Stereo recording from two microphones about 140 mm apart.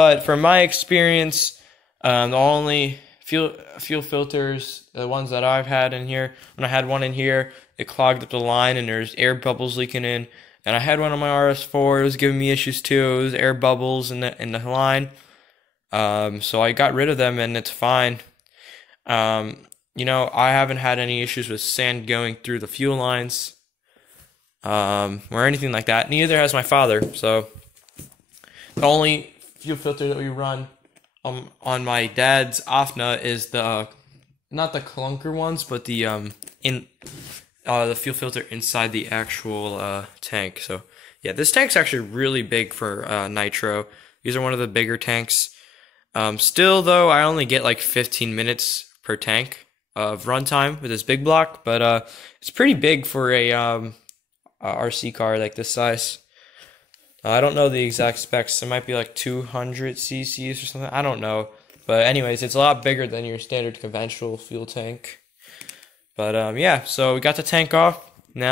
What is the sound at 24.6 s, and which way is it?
Speech, 10° right (ahead or behind).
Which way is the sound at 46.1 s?
5° right (ahead or behind).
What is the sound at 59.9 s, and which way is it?
Speech, 15° right (ahead or behind).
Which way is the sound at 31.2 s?
15° left (ahead or behind).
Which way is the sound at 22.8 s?
Centre (ahead or behind).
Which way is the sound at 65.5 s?
5° right (ahead or behind).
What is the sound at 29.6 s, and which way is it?
Speech, 30° left (ahead or behind).